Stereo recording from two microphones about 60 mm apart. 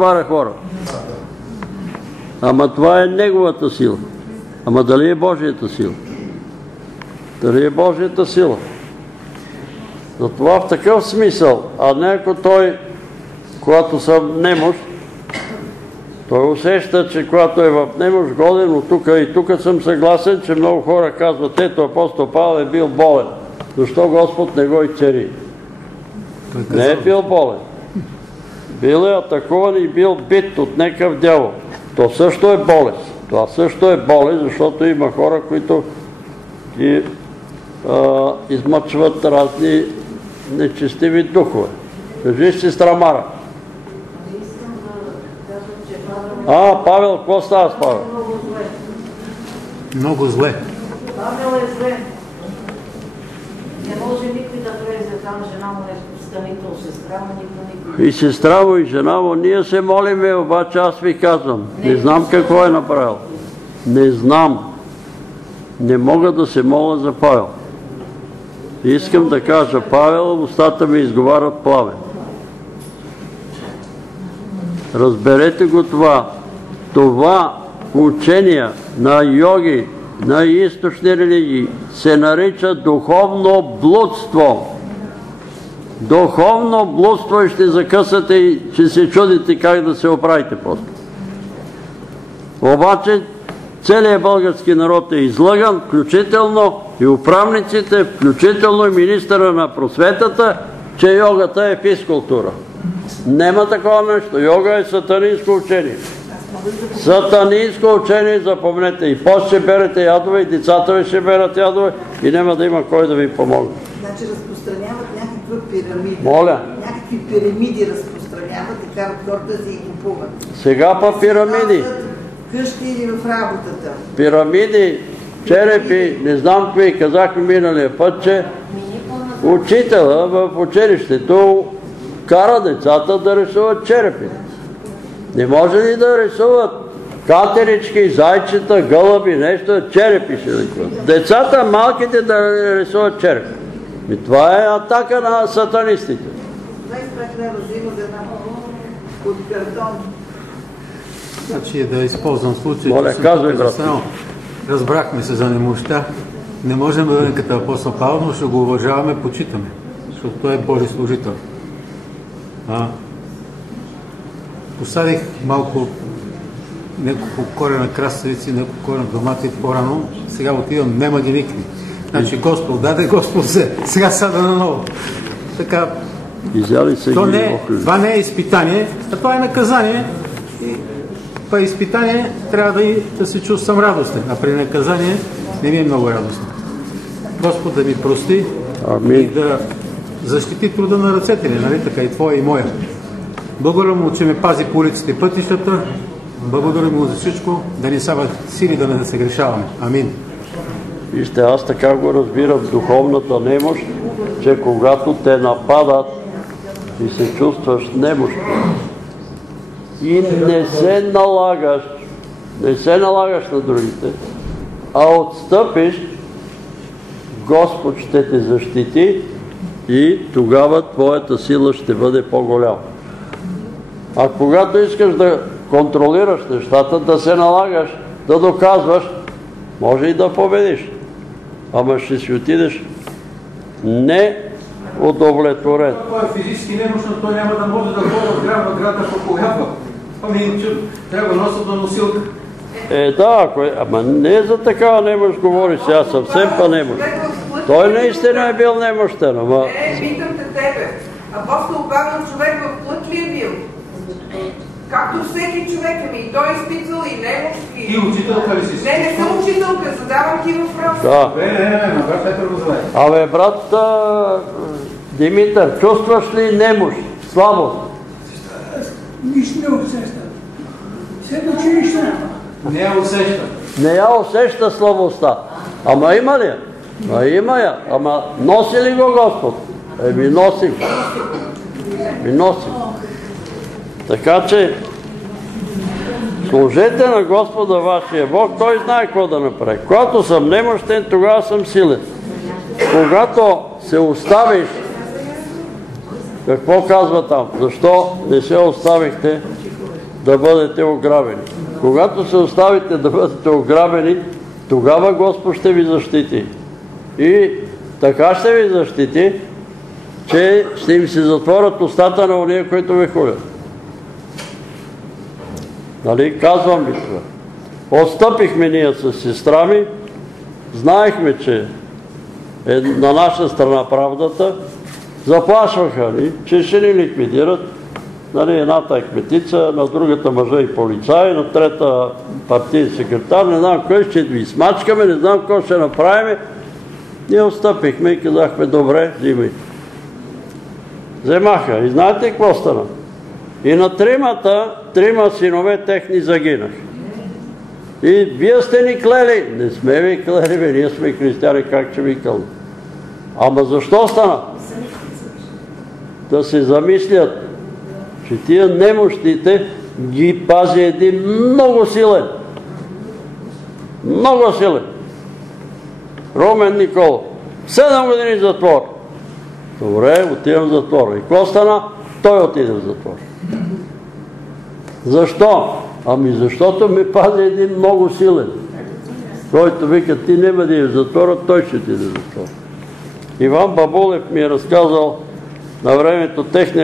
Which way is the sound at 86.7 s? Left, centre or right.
Centre.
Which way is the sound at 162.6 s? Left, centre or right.
Right.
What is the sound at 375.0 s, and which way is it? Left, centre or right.
A man's voice, centre.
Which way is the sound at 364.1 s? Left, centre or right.
Centre.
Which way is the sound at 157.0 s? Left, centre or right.
Right.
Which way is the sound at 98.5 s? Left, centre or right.
Centre.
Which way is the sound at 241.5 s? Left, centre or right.
Left.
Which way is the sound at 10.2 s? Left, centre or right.
Centre.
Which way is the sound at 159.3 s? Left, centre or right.
Right.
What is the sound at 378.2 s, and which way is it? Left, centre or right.
A man's voice, left.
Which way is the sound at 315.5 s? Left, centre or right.
Centre.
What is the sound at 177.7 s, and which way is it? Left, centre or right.
A man's voice, left.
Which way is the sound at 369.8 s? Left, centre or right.
Centre.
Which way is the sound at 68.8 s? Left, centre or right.
Centre.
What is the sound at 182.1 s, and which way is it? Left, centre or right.
A man's voice, right.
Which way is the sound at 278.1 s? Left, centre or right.
Left.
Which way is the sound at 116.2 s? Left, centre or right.
Centre.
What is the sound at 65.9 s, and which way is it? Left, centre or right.
A man's voice, centre.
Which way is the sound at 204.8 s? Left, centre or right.
Centre.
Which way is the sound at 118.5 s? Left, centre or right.
Centre.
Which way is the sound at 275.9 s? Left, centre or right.
Centre.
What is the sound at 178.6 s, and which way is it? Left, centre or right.
A man's voice, right.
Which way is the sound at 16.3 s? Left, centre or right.
Centre.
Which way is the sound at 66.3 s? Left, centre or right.
Centre.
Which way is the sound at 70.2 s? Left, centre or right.
Centre.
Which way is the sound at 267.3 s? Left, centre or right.
Centre.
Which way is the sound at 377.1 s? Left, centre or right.
Centre.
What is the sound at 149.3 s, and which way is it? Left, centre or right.
A man's voice, centre.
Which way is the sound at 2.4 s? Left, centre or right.
Centre.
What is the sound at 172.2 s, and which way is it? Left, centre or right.
A man's voice, right.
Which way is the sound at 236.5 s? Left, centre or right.
Left.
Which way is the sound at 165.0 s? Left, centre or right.
Right.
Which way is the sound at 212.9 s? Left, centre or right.
Centre.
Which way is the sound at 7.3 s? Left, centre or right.
Centre.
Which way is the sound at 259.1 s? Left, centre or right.
Centre.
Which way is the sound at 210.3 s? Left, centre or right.
Left.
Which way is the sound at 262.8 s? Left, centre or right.
Centre.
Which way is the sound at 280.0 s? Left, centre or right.
Centre.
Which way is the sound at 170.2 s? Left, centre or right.
Right.